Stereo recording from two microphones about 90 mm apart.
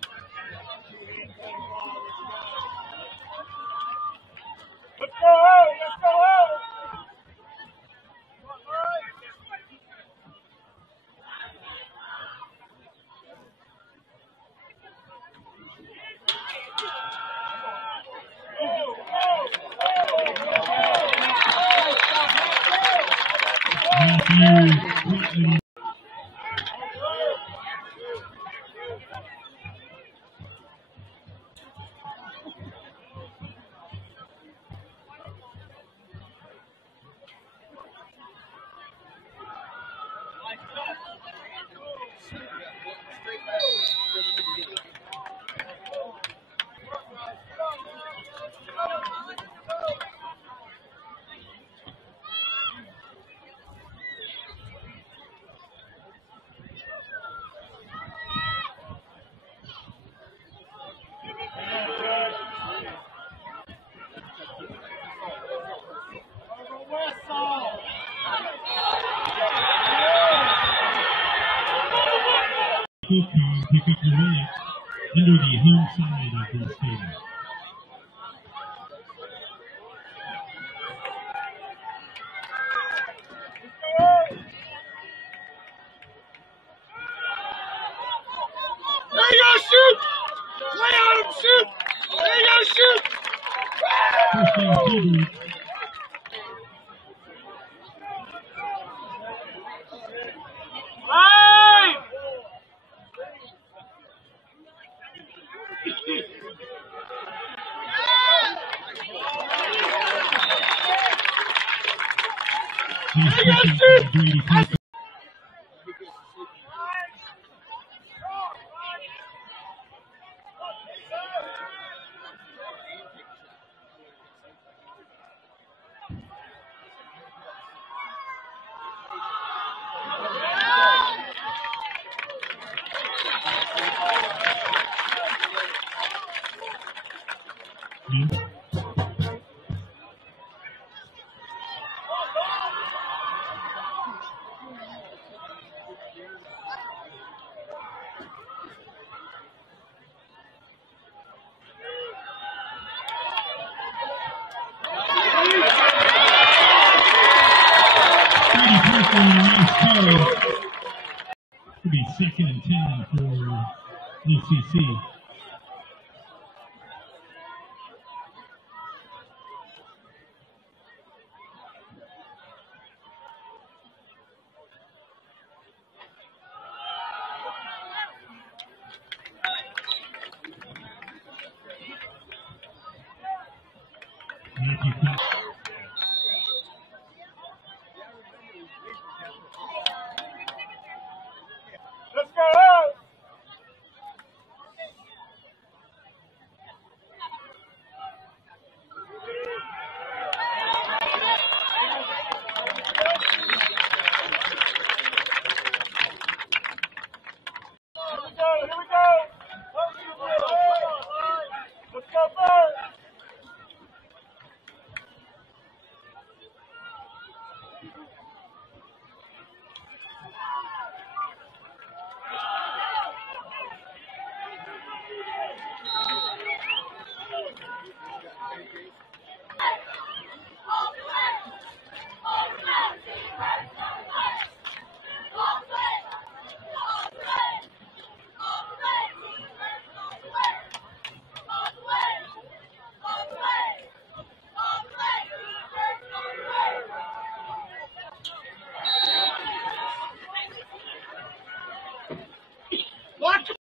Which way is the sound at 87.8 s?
35° right (ahead or behind).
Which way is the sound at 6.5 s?
5° left (ahead or behind).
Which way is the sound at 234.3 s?
45° right (ahead or behind).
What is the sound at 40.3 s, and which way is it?
Chatter, centre (ahead or behind).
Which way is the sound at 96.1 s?
Centre (ahead or behind).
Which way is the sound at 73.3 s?
45° right (ahead or behind).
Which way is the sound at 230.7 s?
45° left (ahead or behind).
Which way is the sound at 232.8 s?
55° right (ahead or behind).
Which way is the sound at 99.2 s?
40° left (ahead or behind).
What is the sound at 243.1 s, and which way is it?
Battle cry, 45° left (ahead or behind).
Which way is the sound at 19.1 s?
30° left (ahead or behind).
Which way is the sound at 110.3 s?
15° left (ahead or behind).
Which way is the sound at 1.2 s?
40° left (ahead or behind).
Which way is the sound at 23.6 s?
5° left (ahead or behind).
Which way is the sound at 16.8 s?
5° right (ahead or behind).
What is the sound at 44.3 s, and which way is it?
Fire alarm, 10° left (ahead or behind).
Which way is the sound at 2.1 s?
50° right (ahead or behind).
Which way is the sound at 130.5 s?
5° left (ahead or behind).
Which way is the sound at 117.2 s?
35° right (ahead or behind).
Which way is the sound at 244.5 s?
45° left (ahead or behind).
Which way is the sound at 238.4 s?
50° left (ahead or behind).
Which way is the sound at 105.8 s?
25° left (ahead or behind).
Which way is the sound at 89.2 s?
5° right (ahead or behind).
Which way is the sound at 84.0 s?
30° left (ahead or behind).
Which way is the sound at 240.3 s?
40° left (ahead or behind).